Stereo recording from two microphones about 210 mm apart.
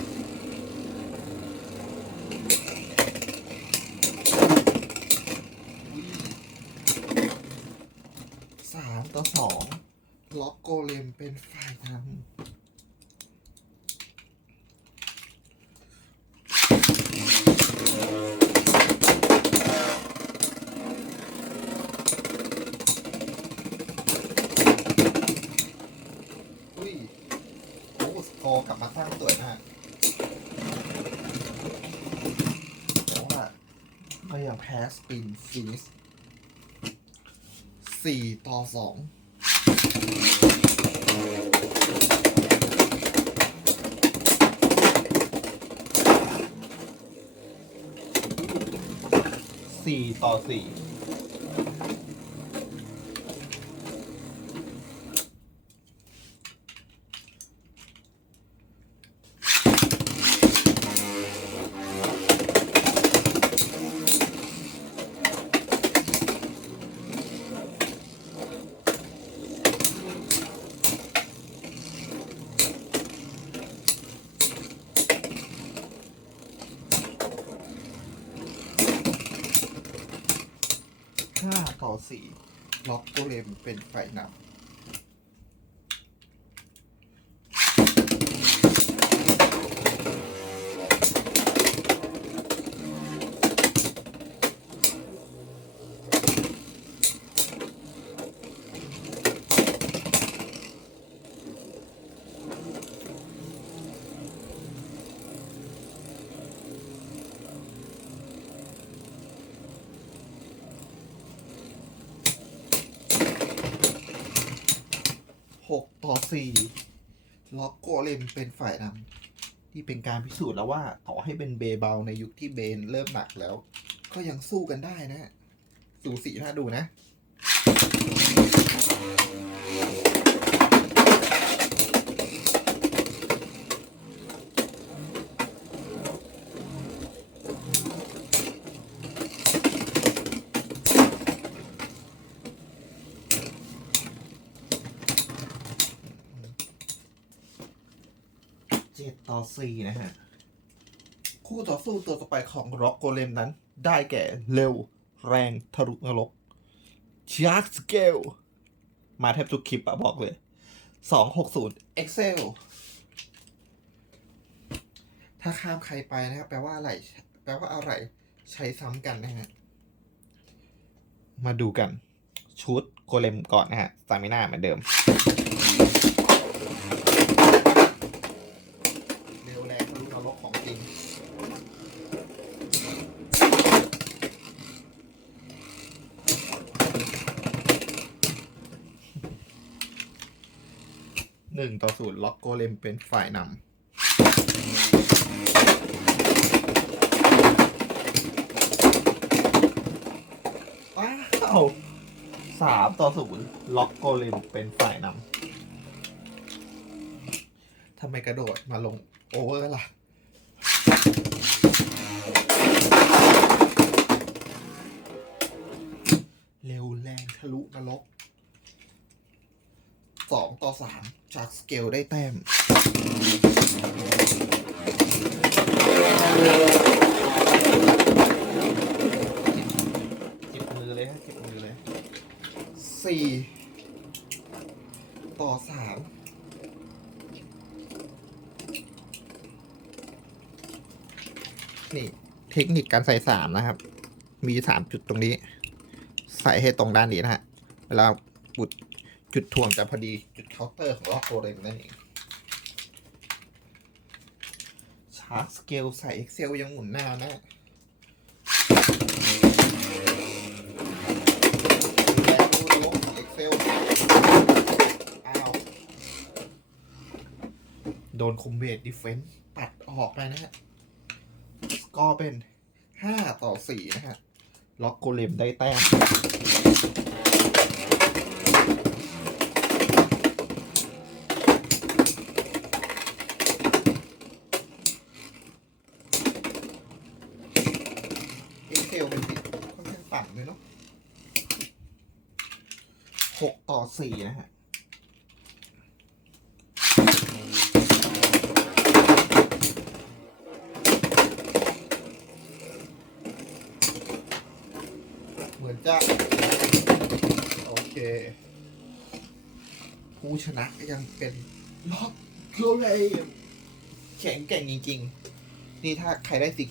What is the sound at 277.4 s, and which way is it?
Typewriter, centre (ahead or behind).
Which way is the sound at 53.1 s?
60° right (ahead or behind).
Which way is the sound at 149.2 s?
50° right (ahead or behind).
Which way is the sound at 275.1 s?
35° right (ahead or behind).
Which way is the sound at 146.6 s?
5° right (ahead or behind).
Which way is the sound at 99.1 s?
5° right (ahead or behind).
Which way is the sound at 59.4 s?
5° right (ahead or behind).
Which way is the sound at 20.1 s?
Centre (ahead or behind).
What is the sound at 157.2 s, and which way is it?
Speech, 35° right (ahead or behind).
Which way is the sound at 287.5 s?
Centre (ahead or behind).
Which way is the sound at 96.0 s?
Centre (ahead or behind).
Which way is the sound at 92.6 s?
Centre (ahead or behind).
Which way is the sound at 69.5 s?
Centre (ahead or behind).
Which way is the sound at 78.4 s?
5° right (ahead or behind).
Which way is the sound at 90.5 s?
Centre (ahead or behind).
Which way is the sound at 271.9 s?
35° right (ahead or behind).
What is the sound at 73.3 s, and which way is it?
Stir, centre (ahead or behind).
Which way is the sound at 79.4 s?
Centre (ahead or behind).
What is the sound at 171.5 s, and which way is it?
Speech, 45° right (ahead or behind).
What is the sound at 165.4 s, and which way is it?
Speech, 50° right (ahead or behind).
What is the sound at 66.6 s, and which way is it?
Vehicle, centre (ahead or behind).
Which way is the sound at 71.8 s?
Centre (ahead or behind).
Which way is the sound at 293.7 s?
30° right (ahead or behind).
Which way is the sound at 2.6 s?
5° right (ahead or behind).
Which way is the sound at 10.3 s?
50° right (ahead or behind).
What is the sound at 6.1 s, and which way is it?
Vehicle, centre (ahead or behind).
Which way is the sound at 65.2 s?
5° right (ahead or behind).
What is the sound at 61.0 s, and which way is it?
Music, centre (ahead or behind).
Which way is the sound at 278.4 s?
5° right (ahead or behind).